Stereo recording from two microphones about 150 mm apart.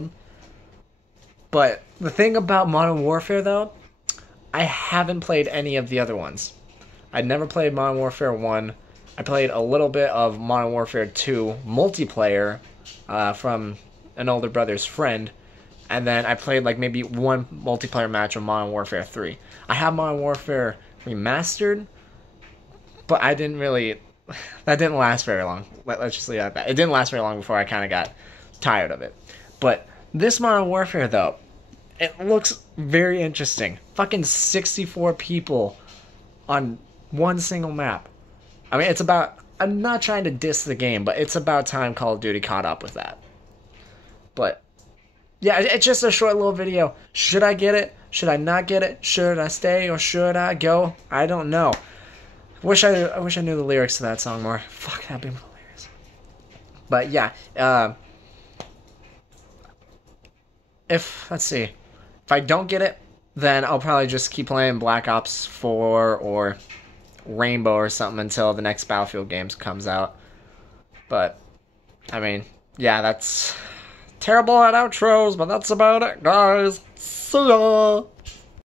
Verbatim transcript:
But the thing about Modern Warfare, though, I haven't played any of the other ones. I'd never played Modern Warfare one. I played a little bit of Modern Warfare two multiplayer uh, from an older brother's friend. And then I played like maybe one multiplayer match of Modern Warfare three. I have Modern Warfare Remastered, but I didn't really... That didn't last very long. Let's just leave it at that. It didn't last very long before I kind of got tired of it. But this Modern Warfare, though, it looks very interesting. Fucking sixty-four people on one single map. I mean, it's about... I'm not trying to diss the game, but it's about time Call of Duty caught up with that. But, yeah, it's just a short little video. Should I get it? Should I not get it? Should I stay or should I go? I don't know. Wish I, I wish I knew the lyrics to that song more. Fuck, that'd be hilarious. But, yeah, uh... if, let's see, if I don't get it, then I'll probably just keep playing Black Ops four or Rainbow or something until the next Battlefield games comes out. But, I mean, yeah, that's terrible at outros, but that's about it, guys. See ya!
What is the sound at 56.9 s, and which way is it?
Speech, 20° right (ahead or behind).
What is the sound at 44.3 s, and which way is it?
Music, 20° right (ahead or behind).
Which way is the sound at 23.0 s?
15° right (ahead or behind).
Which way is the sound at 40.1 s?
15° right (ahead or behind).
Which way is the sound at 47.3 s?
10° right (ahead or behind).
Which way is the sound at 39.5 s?
25° right (ahead or behind).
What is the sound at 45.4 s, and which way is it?
Speech, 15° right (ahead or behind).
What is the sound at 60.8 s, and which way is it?
Speech, 15° right (ahead or behind).